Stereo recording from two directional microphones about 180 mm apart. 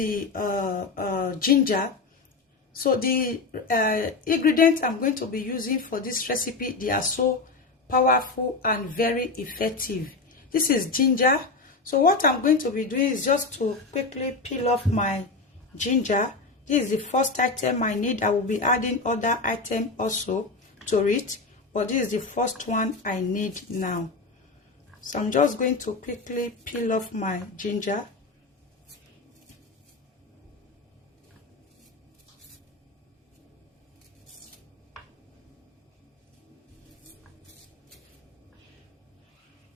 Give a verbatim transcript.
the uh, uh, ginger. So the uh, ingredients I'm going to be using for this recipe, they are so powerful and very effective. This is ginger. So what I'm going to be doing is just to quickly peel off my ginger. This is the first item I need. I will be adding other items also to it, but this is the first one I need now. So I'm just going to quickly peel off my ginger.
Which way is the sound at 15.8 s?
45° left (ahead or behind).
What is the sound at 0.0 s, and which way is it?
Speech, 50° left (ahead or behind).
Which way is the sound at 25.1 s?
45° left (ahead or behind).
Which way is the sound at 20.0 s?
45° left (ahead or behind).